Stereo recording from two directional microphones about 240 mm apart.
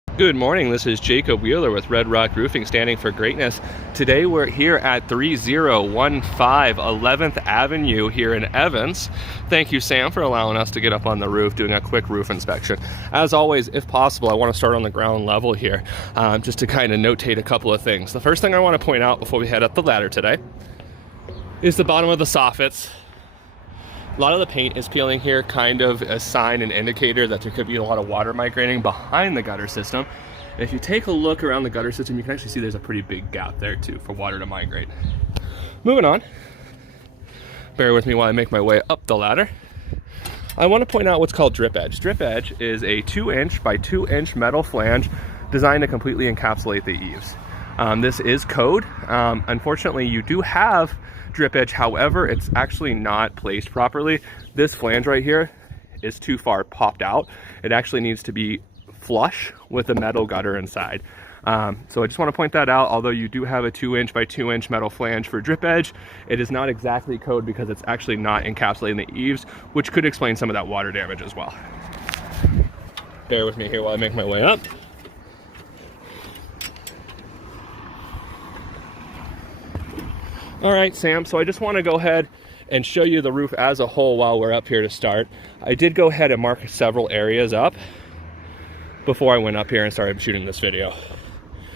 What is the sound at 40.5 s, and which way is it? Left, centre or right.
Speech, right.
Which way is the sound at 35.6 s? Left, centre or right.
Right.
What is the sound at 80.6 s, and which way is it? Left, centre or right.
Speech, left.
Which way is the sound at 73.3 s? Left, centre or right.
Left.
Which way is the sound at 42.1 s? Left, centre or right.
Centre.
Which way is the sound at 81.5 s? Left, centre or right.
Centre.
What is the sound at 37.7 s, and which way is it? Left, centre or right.
Speech, right.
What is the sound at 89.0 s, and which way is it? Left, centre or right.
Speech, centre.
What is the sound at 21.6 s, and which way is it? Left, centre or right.
Speech, right.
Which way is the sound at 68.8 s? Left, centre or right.
Centre.